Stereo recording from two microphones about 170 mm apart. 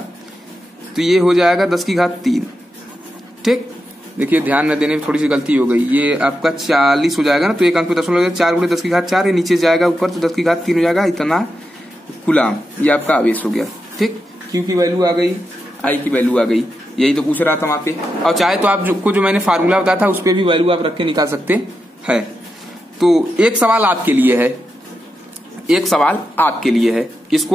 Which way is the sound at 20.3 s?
30° right (ahead or behind).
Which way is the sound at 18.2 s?
Centre (ahead or behind).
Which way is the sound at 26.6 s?
Centre (ahead or behind).